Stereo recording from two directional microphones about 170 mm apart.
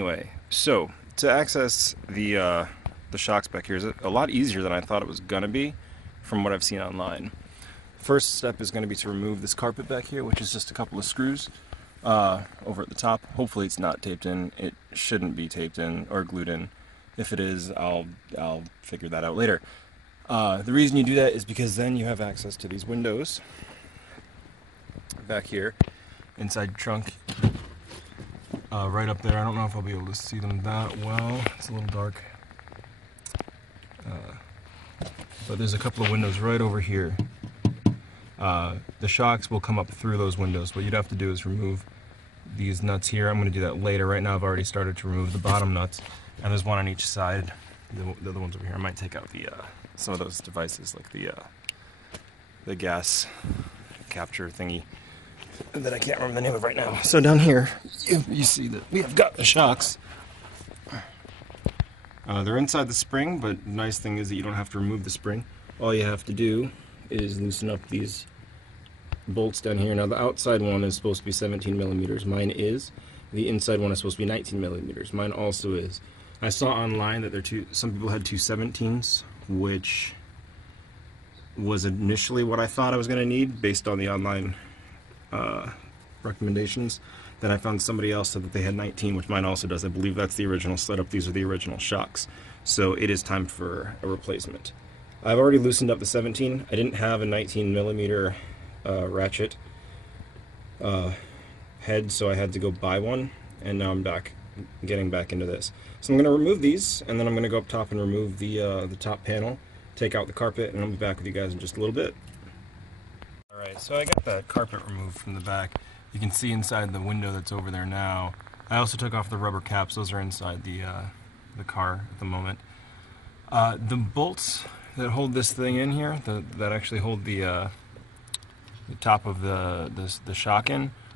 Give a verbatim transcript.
Anyway, so to access the uh, the shock spec here is a lot easier than I thought it was going to be from what I've seen online. First step is going to be to remove this carpet back here, which is just a couple of screws uh, over at the top. Hopefully it's not taped in. It shouldn't be taped in or glued in. If it is, I'll, I'll figure that out later. Uh, the reason you do that is because then you have access to these windows back here inside your trunk. Uh, right up there. I don't know if I'll be able to see them that well. It's a little dark. Uh, but there's a couple of windows right over here. Uh, the shocks will come up through those windows. What you'd have to do is remove these nuts here. I'm going to do that later. Right now I've already started to remove the bottom nuts. And there's one on each side. The, the other ones over here. I might take out the uh, some of those devices, like the uh, the gas capture thingy that I can't remember the name of right now. So down here, you, you see that we have got the shocks. Uh, they're inside the spring, but the nice thing is that you don't have to remove the spring. All you have to do is loosen up these bolts down here. Now the outside one is supposed to be seventeen millimeters. Mine is. The inside one is supposed to be nineteen millimeters. Mine also is. I saw online that there two. Some people had two seventeens, which was initially what I thought I was going to need based on the online uh, recommendations. Then I found somebody else said that they had nineteen, which mine also does. I believe that's the original setup. These are the original shocks. So it is time for a replacement. I've already loosened up the seventeen. I didn't have a nineteen millimeter uh, ratchet uh, head, so I had to go buy one, and now I'm back, getting back into this. So I'm going to remove these, and then I'm going to go up top and remove the, uh, the top panel, take out the carpet, and I'll be back with you guys in just a little bit. Alright, so I got that carpet removed from the back. You can see inside the window that's over there now. I also took off the rubber caps. Those are inside the, uh, the car at the moment. Uh, the bolts that hold this thing in here, the, that actually hold the, uh, the top of the, the, the shock in,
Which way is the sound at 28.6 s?
15° right (ahead or behind).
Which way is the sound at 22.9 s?
15° right (ahead or behind).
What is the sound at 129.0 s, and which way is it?
Speech, 20° left (ahead or behind).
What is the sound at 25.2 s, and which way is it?
Speech, 15° right (ahead or behind).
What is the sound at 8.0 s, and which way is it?
Speech, 20° right (ahead or behind).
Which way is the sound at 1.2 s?
20° right (ahead or behind).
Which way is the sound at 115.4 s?
20° left (ahead or behind).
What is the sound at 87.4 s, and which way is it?
Speech, 20° left (ahead or behind).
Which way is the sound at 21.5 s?
45° right (ahead or behind).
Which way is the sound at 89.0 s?
Centre (ahead or behind).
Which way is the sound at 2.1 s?
5° right (ahead or behind).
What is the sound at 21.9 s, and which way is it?
Speech, 40° right (ahead or behind).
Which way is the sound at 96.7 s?
5° left (ahead or behind).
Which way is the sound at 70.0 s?
30° left (ahead or behind).